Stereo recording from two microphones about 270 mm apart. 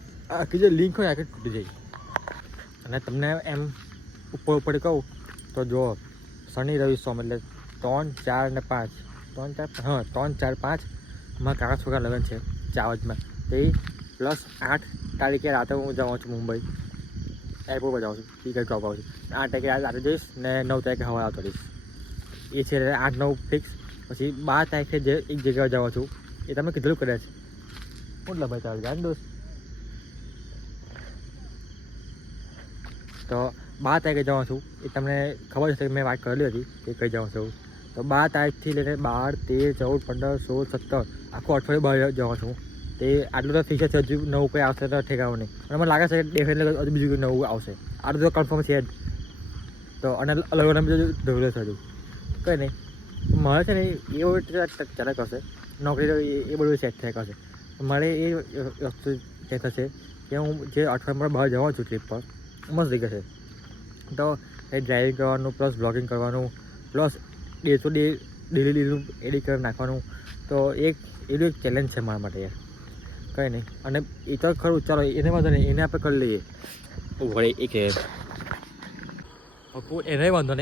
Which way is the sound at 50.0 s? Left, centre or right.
Centre.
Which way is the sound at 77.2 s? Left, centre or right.
Right.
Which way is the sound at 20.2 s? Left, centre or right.
Centre.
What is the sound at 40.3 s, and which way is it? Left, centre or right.
Speech, centre.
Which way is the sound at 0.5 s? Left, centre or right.
Centre.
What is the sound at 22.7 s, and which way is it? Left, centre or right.
Speech, centre.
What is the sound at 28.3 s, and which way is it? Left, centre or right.
Speech, centre.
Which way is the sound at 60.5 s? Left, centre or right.
Centre.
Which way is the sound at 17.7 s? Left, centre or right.
Centre.